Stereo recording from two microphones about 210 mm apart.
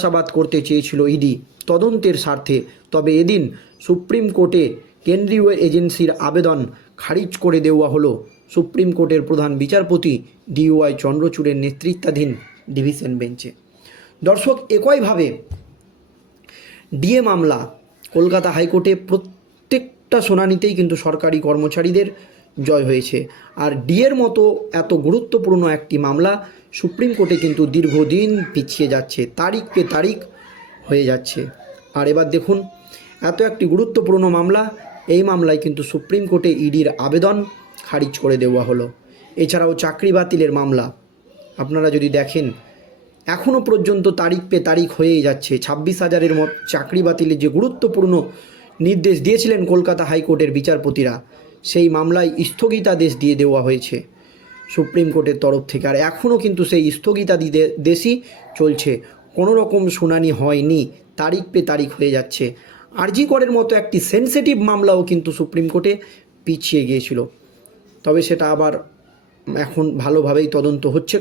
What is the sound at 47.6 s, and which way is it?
Speech, 45° right (ahead or behind).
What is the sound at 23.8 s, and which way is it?
Speech, 50° right (ahead or behind).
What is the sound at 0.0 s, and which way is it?
Speech, 50° right (ahead or behind).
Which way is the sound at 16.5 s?
45° right (ahead or behind).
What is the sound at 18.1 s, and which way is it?
Speech, 45° right (ahead or behind).